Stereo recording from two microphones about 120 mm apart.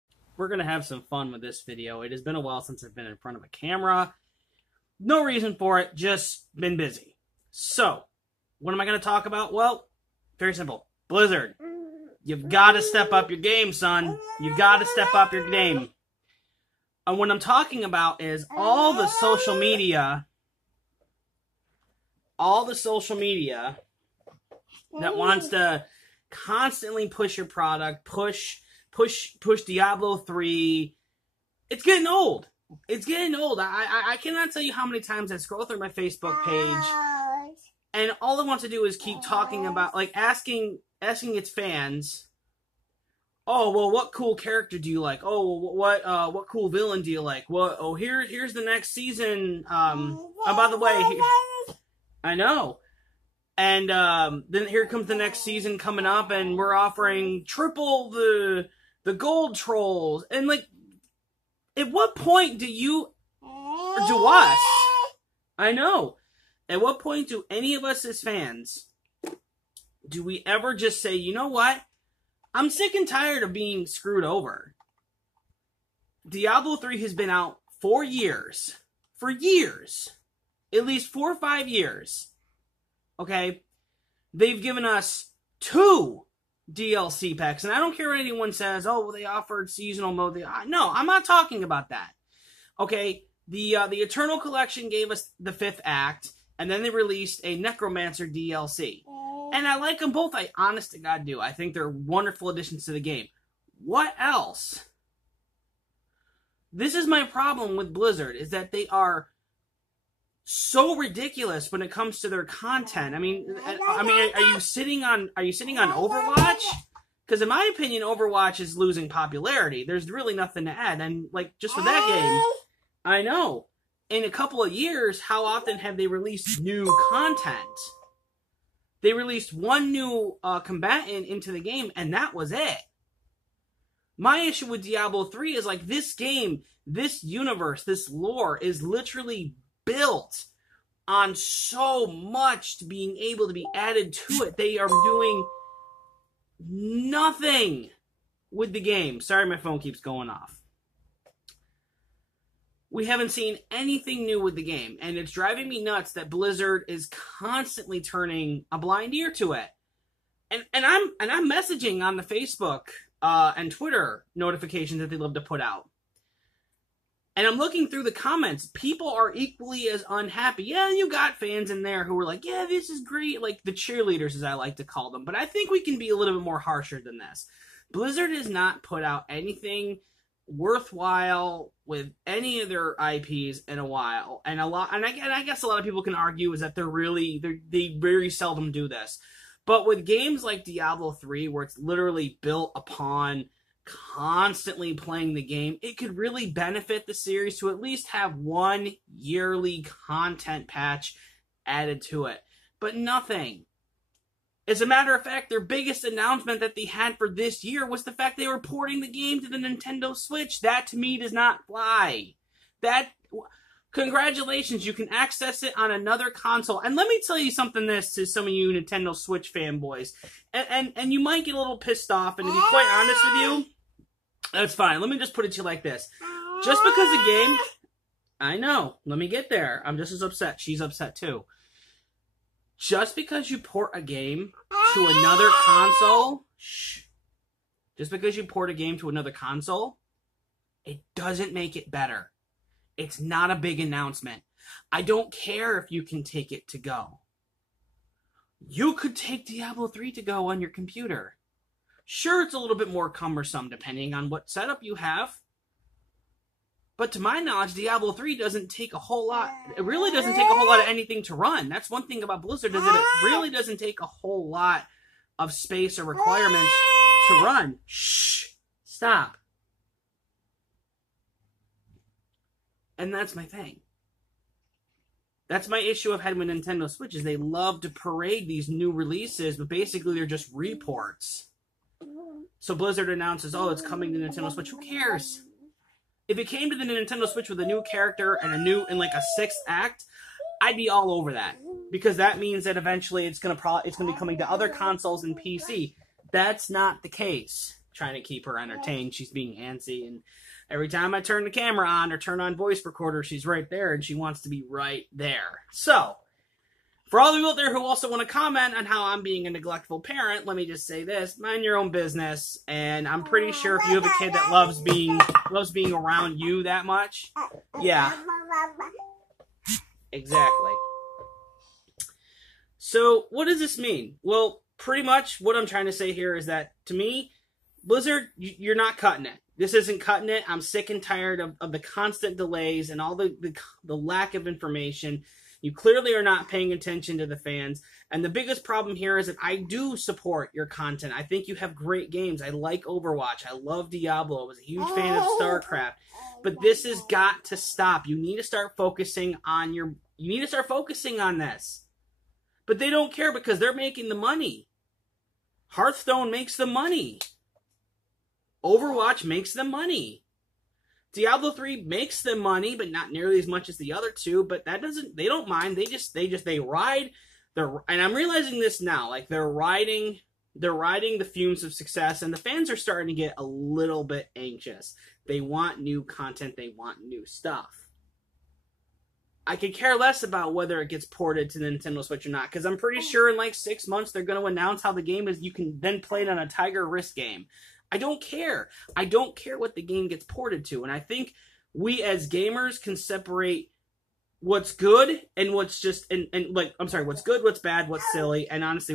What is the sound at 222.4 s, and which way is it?
Speech, 35° right (ahead or behind).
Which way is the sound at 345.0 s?
20° right (ahead or behind).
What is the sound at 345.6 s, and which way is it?
Speech, 5° right (ahead or behind).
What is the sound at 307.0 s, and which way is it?
A man's voice, 5° right (ahead or behind).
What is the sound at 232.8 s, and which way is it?
A woman's voice, 10° right (ahead or behind).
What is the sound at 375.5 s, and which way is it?
Speech, 5° right (ahead or behind).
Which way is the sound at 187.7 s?
Centre (ahead or behind).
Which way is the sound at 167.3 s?
5° right (ahead or behind).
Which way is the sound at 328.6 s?
Centre (ahead or behind).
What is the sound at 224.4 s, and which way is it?
Speech, 5° right (ahead or behind).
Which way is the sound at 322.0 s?
Centre (ahead or behind).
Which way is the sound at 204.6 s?
Centre (ahead or behind).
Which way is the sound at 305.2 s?
5° right (ahead or behind).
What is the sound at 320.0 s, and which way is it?
Speech, 5° right (ahead or behind).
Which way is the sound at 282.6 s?
10° right (ahead or behind).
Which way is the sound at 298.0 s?
5° right (ahead or behind).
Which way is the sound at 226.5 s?
5° right (ahead or behind).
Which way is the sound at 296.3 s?
25° right (ahead or behind).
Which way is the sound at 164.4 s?
5° right (ahead or behind).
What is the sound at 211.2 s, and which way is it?
A woman's voice, 10° right (ahead or behind).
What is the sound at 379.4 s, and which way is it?
Speech, 5° right (ahead or behind).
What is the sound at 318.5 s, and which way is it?
Child singing, 10° right (ahead or behind).